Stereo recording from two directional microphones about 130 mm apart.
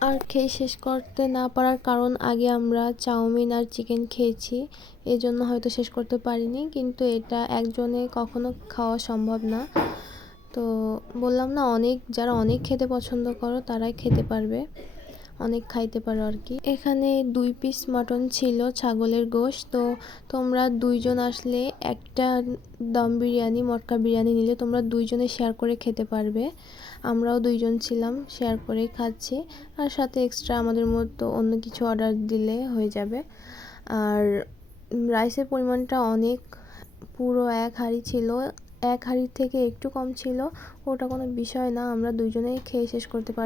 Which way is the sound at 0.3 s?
55° left (ahead or behind).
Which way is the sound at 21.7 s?
40° left (ahead or behind).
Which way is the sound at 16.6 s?
80° left.